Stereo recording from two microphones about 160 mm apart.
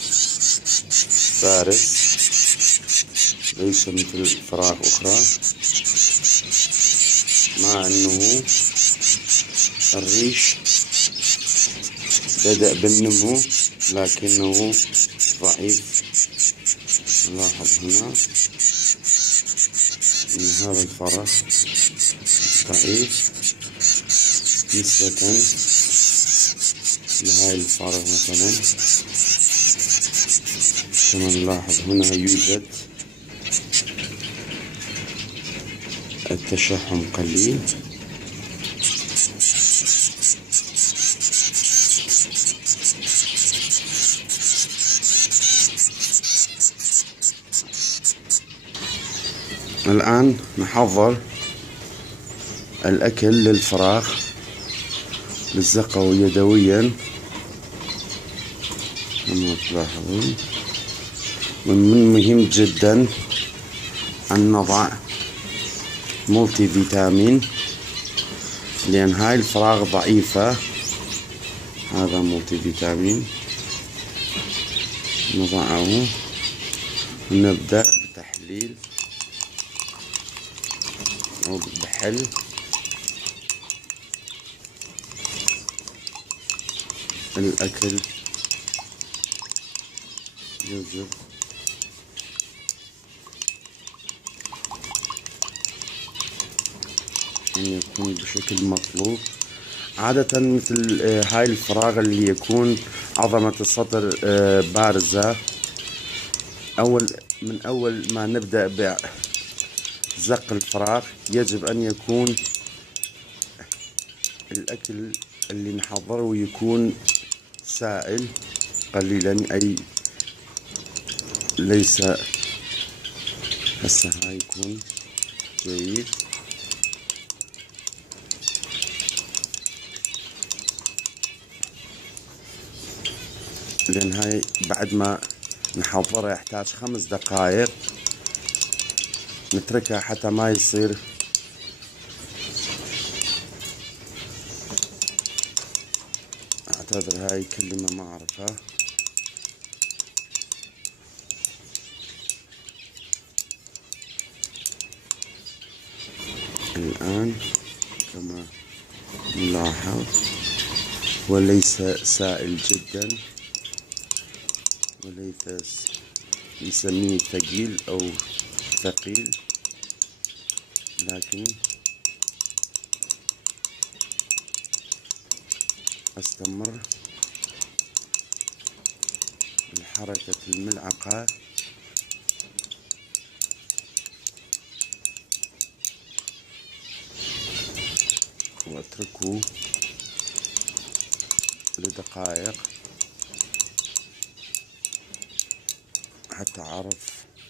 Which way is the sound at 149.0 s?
5° right (ahead or behind).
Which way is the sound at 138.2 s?
30° right (ahead or behind).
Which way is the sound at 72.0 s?
Centre (ahead or behind).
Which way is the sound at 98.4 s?
5° right (ahead or behind).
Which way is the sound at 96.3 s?
5° right (ahead or behind).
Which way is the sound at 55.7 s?
5° left (ahead or behind).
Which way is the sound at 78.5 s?
10° right (ahead or behind).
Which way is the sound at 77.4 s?
Centre (ahead or behind).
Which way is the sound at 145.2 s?
25° right (ahead or behind).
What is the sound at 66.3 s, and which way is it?
Speech, centre (ahead or behind).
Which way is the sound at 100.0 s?
10° left (ahead or behind).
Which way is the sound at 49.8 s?
Centre (ahead or behind).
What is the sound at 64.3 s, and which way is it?
Speech, 5° left (ahead or behind).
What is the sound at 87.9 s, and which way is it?
Cutlery, 5° right (ahead or behind).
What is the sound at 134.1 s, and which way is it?
Speech, 5° left (ahead or behind).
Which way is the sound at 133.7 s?
5° right (ahead or behind).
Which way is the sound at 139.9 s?
10° left (ahead or behind).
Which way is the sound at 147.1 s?
10° left (ahead or behind).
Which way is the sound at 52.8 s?
5° left (ahead or behind).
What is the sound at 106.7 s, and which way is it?
Speech, 10° left (ahead or behind).